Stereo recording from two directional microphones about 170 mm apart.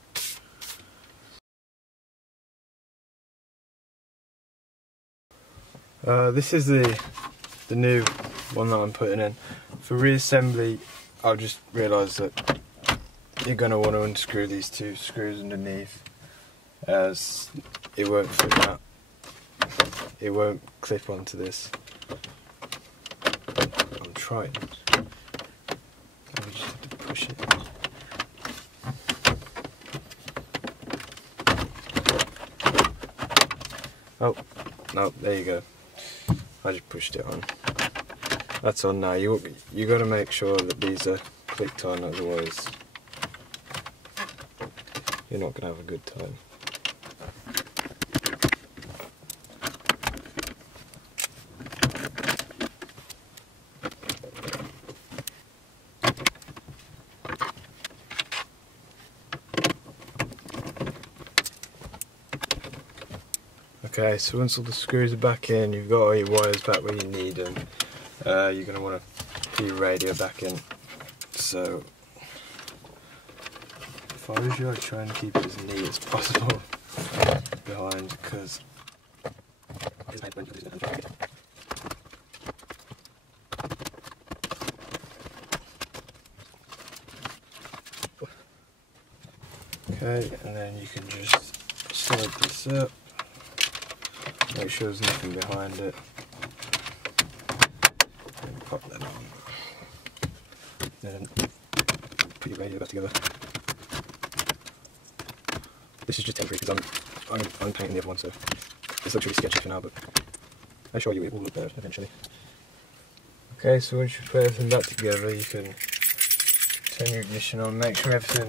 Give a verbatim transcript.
Uh, this is the the new one that I'm putting in. For reassembly, I've just realised that you're going to want to unscrew these two screws underneath, as it won't fit that. It won't clip onto this. I'm trying. I just have to push it. Oh, no, there you go. I just pushed it on. That's on now. You you got to make sure that these are clicked on, otherwise you're not going to have a good time. Okay, so once all the screws are back in, you've got all your wires back where you need them. Uh, you're going to want to put your radio back in. So, if I was you, I'd try and keep it as neat as possible behind, because okay, and then you can just slide this up. Make sure there's nothing behind it, and pop that on. Then put your radio back together. This is just temporary because I'm, I'm I'm painting the other one, so this looks really sketchy for now, but I'll show you it will look better eventually. Okay, so once you put everything back together, you can turn your ignition on. Make sure everything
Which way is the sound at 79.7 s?
10° right (ahead or behind).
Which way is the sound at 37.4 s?
Centre (ahead or behind).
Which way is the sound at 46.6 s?
Centre (ahead or behind).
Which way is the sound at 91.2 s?
Centre (ahead or behind).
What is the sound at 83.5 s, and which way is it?
Clip-clop, centre (ahead or behind).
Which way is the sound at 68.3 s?
20° right (ahead or behind).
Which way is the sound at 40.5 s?
Centre (ahead or behind).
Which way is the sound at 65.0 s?
30° right (ahead or behind).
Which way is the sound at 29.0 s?
Centre (ahead or behind).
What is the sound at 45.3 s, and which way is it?
Speech, 40° right (ahead or behind).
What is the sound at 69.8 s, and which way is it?
Speech, 35° right (ahead or behind).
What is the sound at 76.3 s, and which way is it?
Roaring cats, centre (ahead or behind).